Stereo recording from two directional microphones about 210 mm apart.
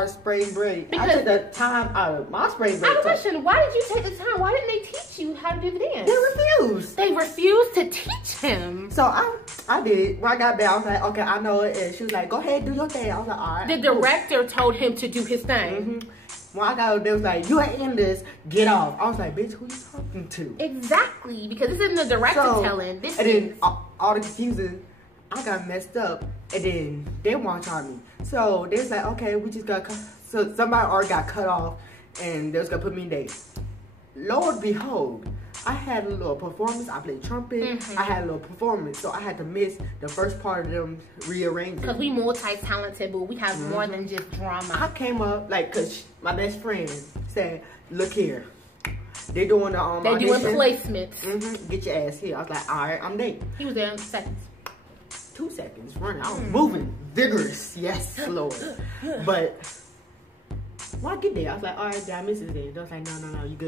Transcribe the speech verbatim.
spring break. Because I took the time out of my spring break. I have a question. Why did you take the time? Why didn't they teach you how to do the dance? They refused. They refused to teach him. So I I did. When I got back, I was like, okay, I know it. And she was like, go ahead, do your thing. I was like, all right. The director told him to do his thing. Mm-hmm. When I got up there, was like, you ain't in this, get off. I was like, bitch, who you talking to? Exactly, because this isn't the director so, telling. This and is... then all, all the confusing, I got messed up, and then they want to try me. So they was like, okay, we just got cut. So somebody already got cut off, and they was gonna put me in there. Lord behold, I had a little performance. I played trumpet. Mm-hmm. I had a little performance, so I had to miss the first part of them rearranging. Because we multi-talented, but we have mm-hmm. more than just drama. I came up, like, because my best friend said, look here. They're doing the um, They're audition. doing placements. Mm-hmm. Get your ass here. I was like, all right, I'm there. He was there in seconds. Two seconds running. I was mm. moving. Vigorous. Yes, Lord. But when I get there, I was like, all right, did I miss it then? They was like, no, no, no, you good.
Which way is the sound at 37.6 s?
10° right (ahead or behind).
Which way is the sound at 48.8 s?
10° left (ahead or behind).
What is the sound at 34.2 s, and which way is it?
Speech, 10° left (ahead or behind).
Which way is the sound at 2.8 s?
5° right (ahead or behind).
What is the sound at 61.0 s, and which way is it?
Speech, 10° left (ahead or behind).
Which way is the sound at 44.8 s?
10° left (ahead or behind).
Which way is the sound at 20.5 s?
10° right (ahead or behind).